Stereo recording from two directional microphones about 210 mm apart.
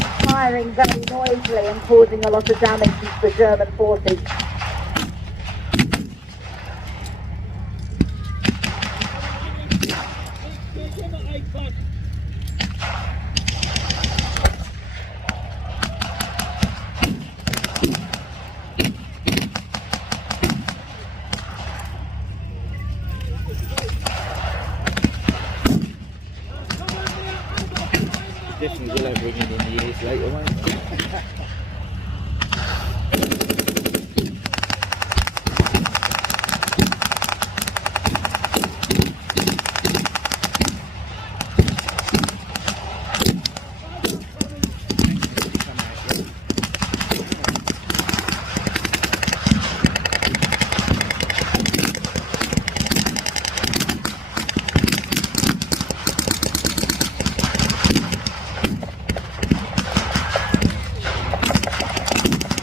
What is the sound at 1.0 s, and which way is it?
Speech, 25° right (ahead or behind).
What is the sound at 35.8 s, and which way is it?
Typing, 10° left (ahead or behind).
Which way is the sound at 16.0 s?
10° left (ahead or behind).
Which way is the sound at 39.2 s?
10° left (ahead or behind).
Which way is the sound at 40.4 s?
Centre (ahead or behind).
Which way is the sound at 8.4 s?
30° right (ahead or behind).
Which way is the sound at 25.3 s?
10° right (ahead or behind).